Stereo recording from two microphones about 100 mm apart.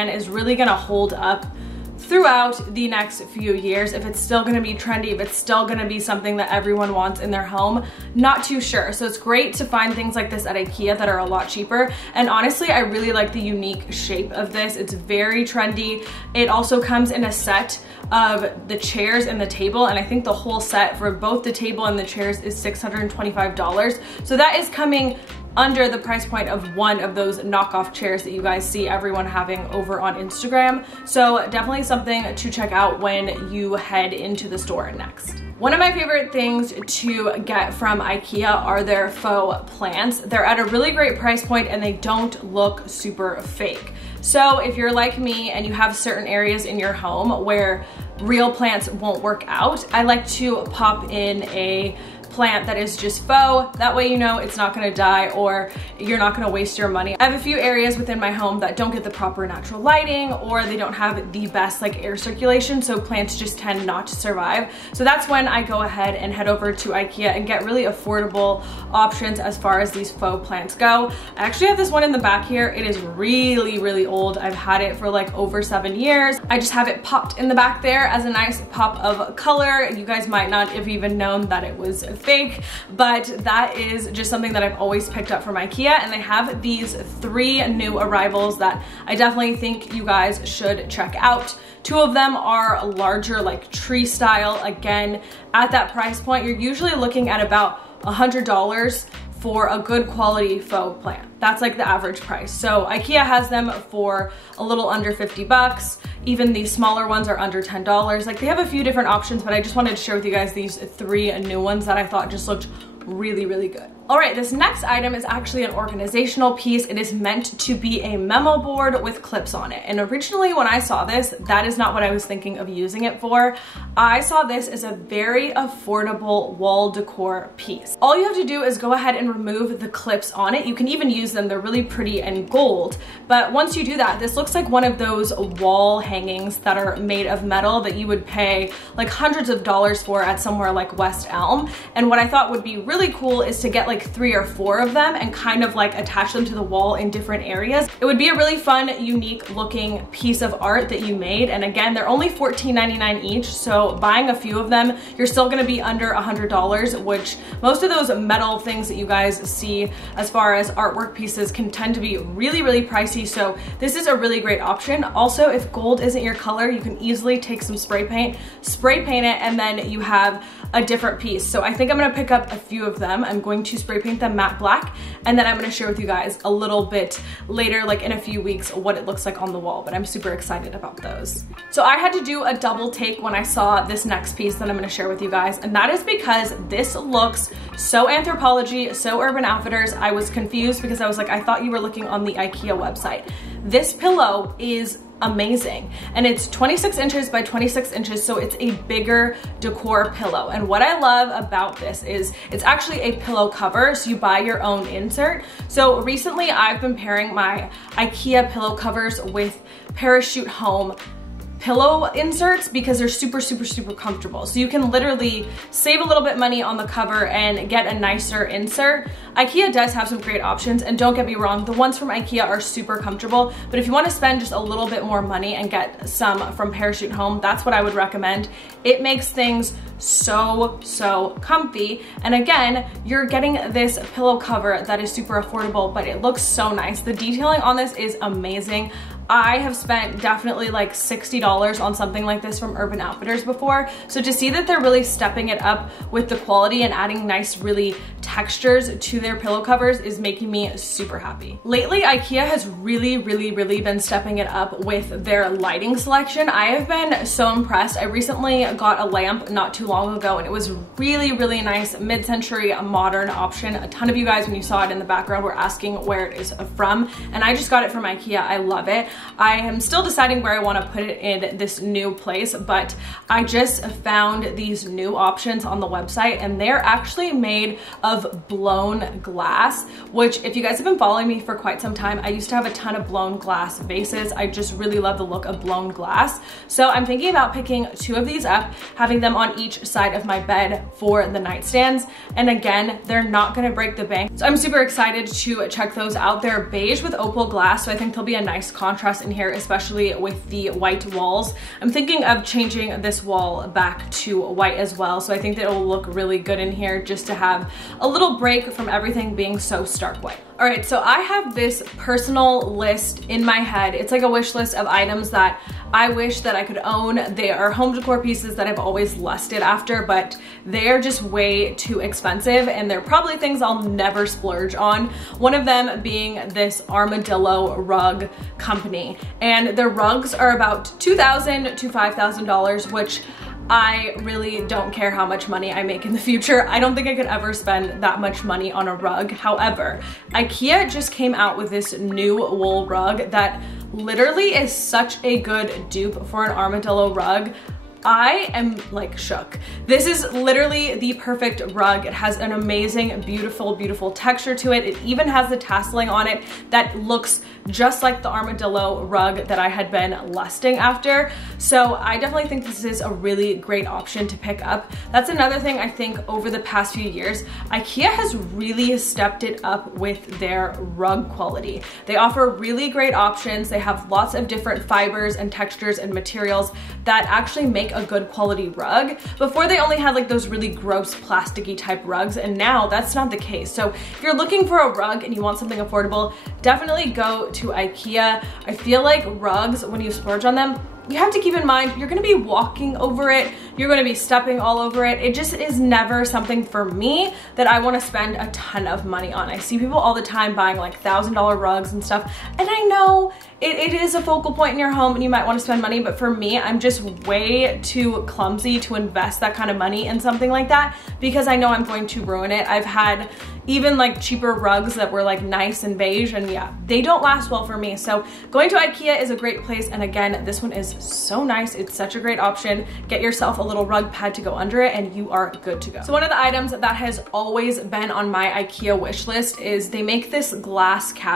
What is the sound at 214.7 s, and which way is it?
A woman's voice, centre (ahead or behind).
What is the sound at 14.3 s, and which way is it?
A woman's voice, centre (ahead or behind).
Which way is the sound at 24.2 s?
Centre (ahead or behind).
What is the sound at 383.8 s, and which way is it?
A woman's voice, 5° right (ahead or behind).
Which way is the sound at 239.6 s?
5° right (ahead or behind).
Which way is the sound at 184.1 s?
Centre (ahead or behind).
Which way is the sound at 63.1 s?
Centre (ahead or behind).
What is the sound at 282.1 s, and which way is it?
A woman's voice, centre (ahead or behind).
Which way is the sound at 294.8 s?
Centre (ahead or behind).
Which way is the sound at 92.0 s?
Centre (ahead or behind).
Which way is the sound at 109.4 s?
10° right (ahead or behind).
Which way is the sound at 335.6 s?
Centre (ahead or behind).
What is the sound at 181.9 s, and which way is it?
A woman's voice, centre (ahead or behind).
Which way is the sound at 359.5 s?
Centre (ahead or behind).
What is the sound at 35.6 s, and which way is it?
A woman's voice, centre (ahead or behind).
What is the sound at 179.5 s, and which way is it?
A woman's voice, centre (ahead or behind).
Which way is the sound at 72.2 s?
Centre (ahead or behind).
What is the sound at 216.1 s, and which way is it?
A woman's voice, centre (ahead or behind).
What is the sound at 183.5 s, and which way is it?
A woman's voice, 15° right (ahead or behind).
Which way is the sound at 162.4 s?
Centre (ahead or behind).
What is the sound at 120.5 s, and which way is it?
A woman's voice, centre (ahead or behind).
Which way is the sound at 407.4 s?
5° right (ahead or behind).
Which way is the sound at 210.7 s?
Centre (ahead or behind).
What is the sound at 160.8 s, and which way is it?
A woman's voice, centre (ahead or behind).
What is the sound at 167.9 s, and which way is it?
A woman's voice, centre (ahead or behind).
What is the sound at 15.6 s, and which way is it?
A woman's voice, 5° left (ahead or behind).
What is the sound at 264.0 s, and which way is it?
A woman's voice, centre (ahead or behind).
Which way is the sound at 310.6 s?
5° right (ahead or behind).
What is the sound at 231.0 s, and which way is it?
A woman's voice, centre (ahead or behind).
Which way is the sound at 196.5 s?
15° right (ahead or behind).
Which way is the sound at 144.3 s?
Centre (ahead or behind).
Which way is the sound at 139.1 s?
Centre (ahead or behind).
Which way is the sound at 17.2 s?
Centre (ahead or behind).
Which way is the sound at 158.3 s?
Centre (ahead or behind).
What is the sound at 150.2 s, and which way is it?
A woman's voice, 5° right (ahead or behind).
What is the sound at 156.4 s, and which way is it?
A woman's voice, centre (ahead or behind).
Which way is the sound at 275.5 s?
5° left (ahead or behind).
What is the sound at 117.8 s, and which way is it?
Speech, 5° right (ahead or behind).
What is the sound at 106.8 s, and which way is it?
Speech, centre (ahead or behind).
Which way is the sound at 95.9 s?
Centre (ahead or behind).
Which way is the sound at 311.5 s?
Centre (ahead or behind).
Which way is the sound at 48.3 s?
Centre (ahead or behind).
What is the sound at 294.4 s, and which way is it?
A woman's voice, 15° right (ahead or behind).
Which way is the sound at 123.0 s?
5° right (ahead or behind).